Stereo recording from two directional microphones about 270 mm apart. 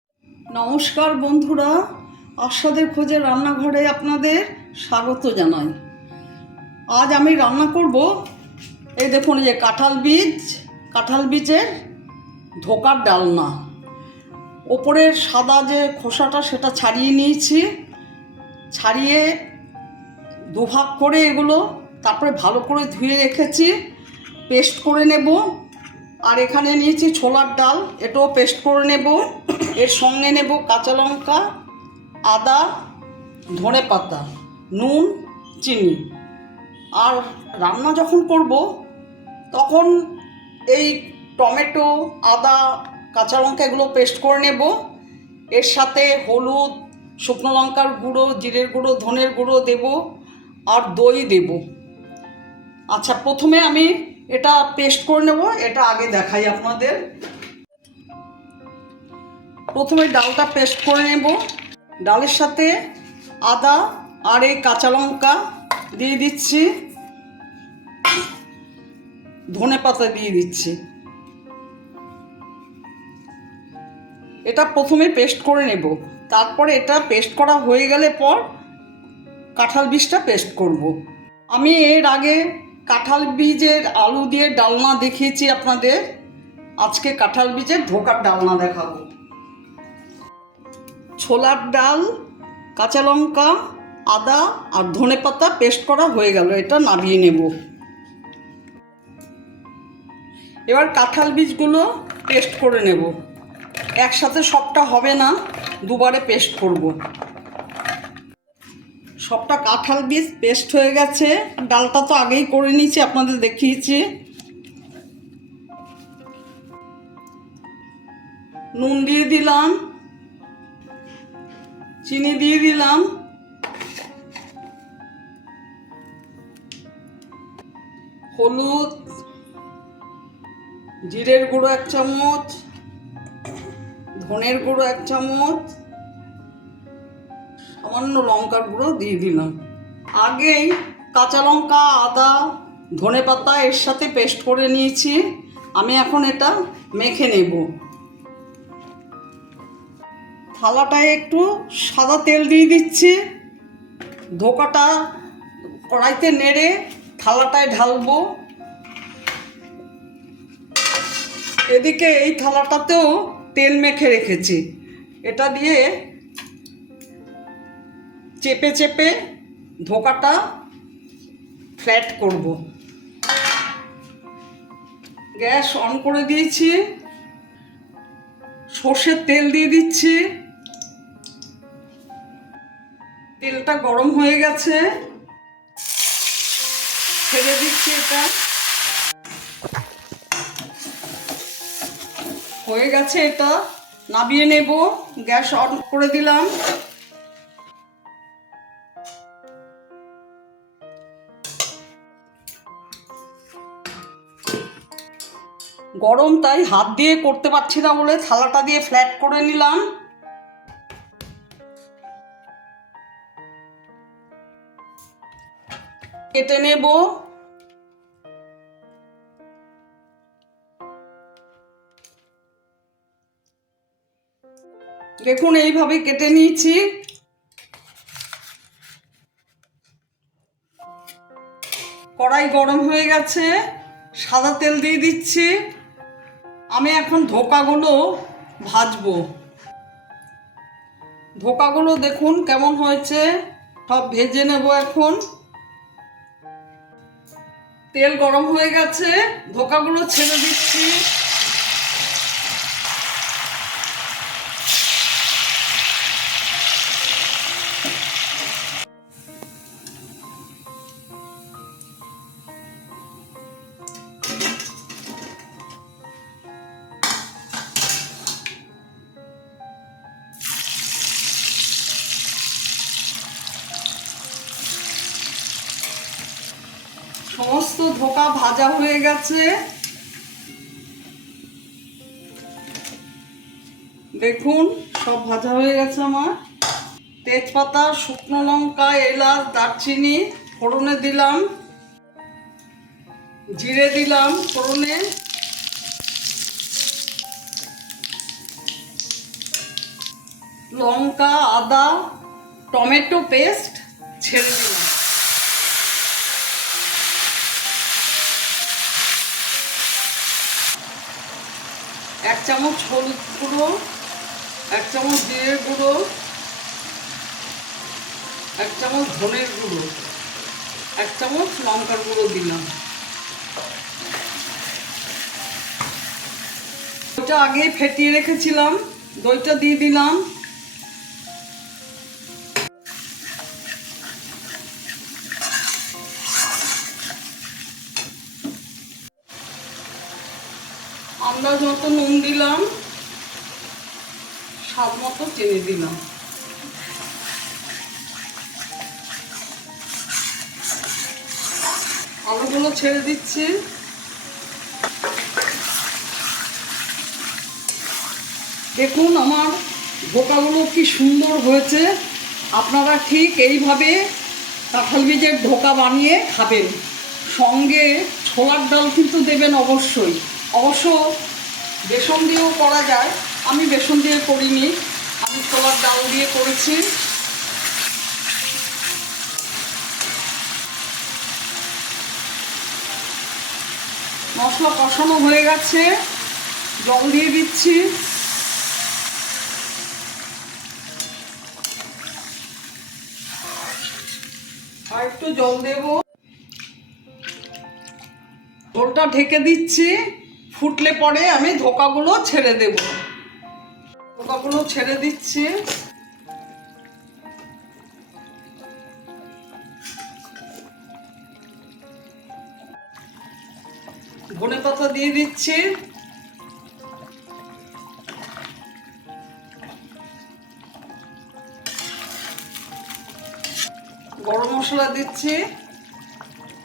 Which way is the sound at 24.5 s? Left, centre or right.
Right.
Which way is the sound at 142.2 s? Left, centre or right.
Right.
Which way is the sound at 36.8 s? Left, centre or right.
Right.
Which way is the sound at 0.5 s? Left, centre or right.
Right.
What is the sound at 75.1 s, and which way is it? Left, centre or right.
A woman's voice, right.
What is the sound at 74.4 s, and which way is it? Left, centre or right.
A woman's voice, right.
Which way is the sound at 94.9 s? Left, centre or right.
Right.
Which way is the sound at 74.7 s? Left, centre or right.
Right.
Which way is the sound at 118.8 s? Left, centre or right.
Right.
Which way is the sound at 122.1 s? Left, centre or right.
Right.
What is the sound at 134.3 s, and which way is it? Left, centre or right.
Speech, right.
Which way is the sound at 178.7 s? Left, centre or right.
Right.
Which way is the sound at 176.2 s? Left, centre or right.
Right.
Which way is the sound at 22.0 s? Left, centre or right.
Right.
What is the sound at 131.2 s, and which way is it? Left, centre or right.
Speech, right.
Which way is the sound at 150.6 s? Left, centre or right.
Right.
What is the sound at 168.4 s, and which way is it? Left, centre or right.
Speech, right.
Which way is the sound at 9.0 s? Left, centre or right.
Right.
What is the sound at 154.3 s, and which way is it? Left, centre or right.
Speech, right.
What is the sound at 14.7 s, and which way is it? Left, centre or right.
Speech, right.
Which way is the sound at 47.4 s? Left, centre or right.
Right.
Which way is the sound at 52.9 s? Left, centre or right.
Right.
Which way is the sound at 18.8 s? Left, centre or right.
Right.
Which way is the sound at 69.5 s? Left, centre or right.
Right.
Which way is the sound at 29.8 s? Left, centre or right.
Right.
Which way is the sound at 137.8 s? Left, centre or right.
Right.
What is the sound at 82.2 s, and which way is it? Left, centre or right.
A woman's voice, right.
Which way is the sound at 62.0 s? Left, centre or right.
Right.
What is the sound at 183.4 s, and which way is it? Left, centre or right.
Speech, right.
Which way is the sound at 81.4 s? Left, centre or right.
Right.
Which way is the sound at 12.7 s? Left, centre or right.
Right.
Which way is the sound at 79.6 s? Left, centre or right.
Right.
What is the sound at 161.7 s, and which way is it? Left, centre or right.
Speech, right.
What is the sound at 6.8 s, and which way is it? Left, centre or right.
Speech, right.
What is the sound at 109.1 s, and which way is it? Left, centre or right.
Speech, right.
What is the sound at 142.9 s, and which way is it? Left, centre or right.
Speech, right.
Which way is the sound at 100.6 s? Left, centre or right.
Right.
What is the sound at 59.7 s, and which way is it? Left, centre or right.
Speech, right.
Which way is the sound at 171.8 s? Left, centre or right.
Right.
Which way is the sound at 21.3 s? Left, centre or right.
Right.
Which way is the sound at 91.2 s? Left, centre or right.
Right.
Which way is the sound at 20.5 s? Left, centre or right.
Right.